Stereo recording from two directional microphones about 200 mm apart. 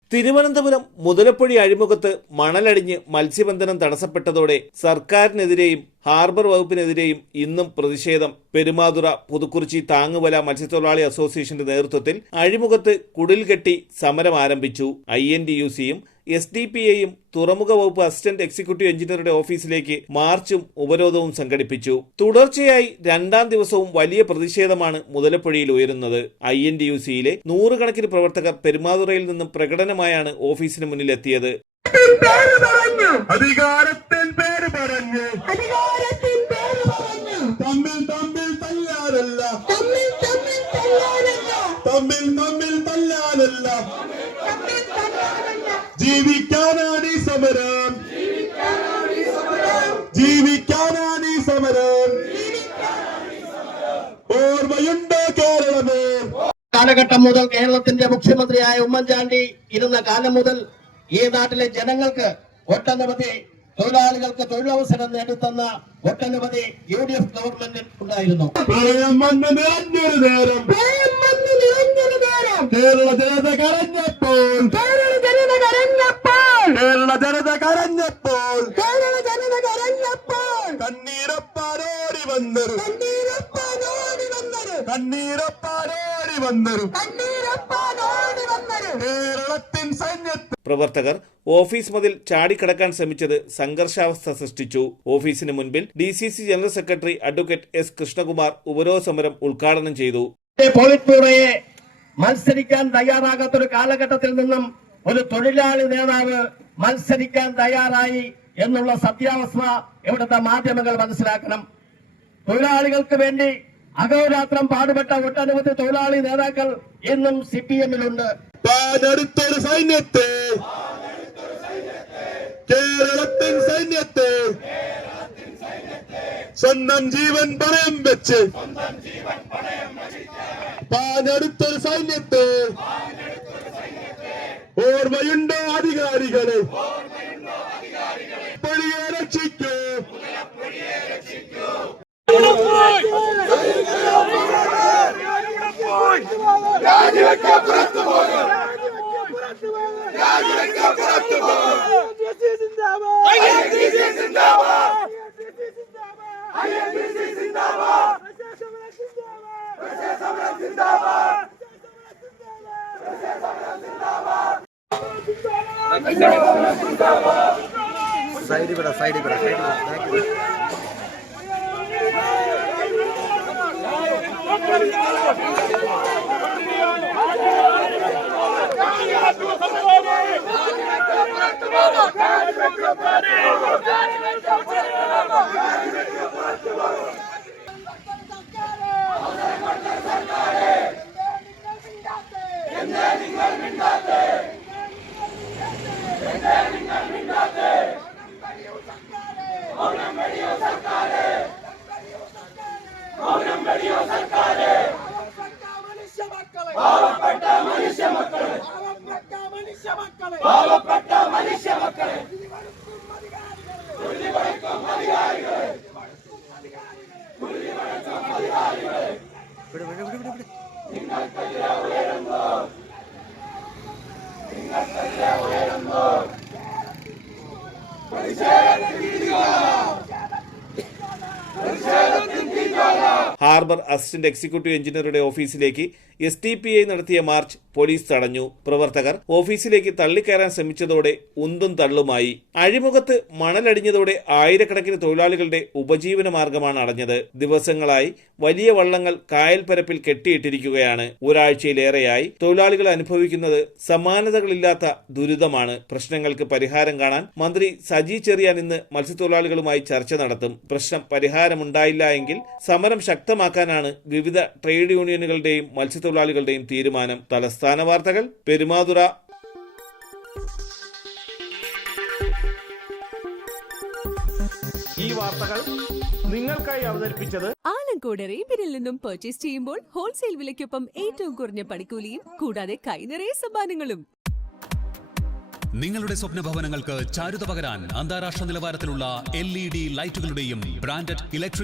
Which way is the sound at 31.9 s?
Centre (ahead or behind).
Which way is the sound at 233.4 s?
50° left (ahead or behind).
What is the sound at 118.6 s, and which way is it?
A man's voice, 20° left (ahead or behind).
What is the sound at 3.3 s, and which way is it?
A man's voice, 40° left (ahead or behind).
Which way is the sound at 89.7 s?
15° left (ahead or behind).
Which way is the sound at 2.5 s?
35° left (ahead or behind).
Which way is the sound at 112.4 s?
45° left (ahead or behind).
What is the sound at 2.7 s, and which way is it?
A man's voice, 25° left (ahead or behind).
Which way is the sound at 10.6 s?
35° left (ahead or behind).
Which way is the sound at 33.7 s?
15° left (ahead or behind).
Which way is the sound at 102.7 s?
45° left (ahead or behind).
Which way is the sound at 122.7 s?
15° left (ahead or behind).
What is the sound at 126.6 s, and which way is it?
A man's voice, 15° left (ahead or behind).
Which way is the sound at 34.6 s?
Centre (ahead or behind).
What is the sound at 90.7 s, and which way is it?
Speech, 50° left (ahead or behind).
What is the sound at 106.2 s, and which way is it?
Speech, 45° left (ahead or behind).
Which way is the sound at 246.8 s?
50° left (ahead or behind).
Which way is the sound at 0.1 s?
25° left (ahead or behind).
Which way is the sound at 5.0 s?
45° left (ahead or behind).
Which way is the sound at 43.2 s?
25° right (ahead or behind).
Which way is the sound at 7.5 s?
25° left (ahead or behind).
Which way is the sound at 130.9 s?
25° left (ahead or behind).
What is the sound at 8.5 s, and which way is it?
Speech, 40° left (ahead or behind).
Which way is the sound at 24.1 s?
35° left (ahead or behind).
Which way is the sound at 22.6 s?
25° left (ahead or behind).